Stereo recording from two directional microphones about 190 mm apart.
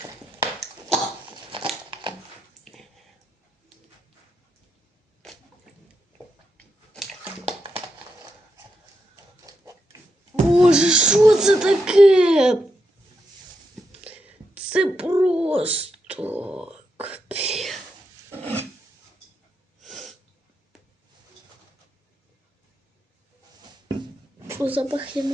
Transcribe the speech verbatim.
Боже, що це таке? Це просто капець. Фу, запах лимона.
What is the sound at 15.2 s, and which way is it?
Speech, 5° right (ahead or behind).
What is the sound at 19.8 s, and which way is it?
Sneeze, centre (ahead or behind).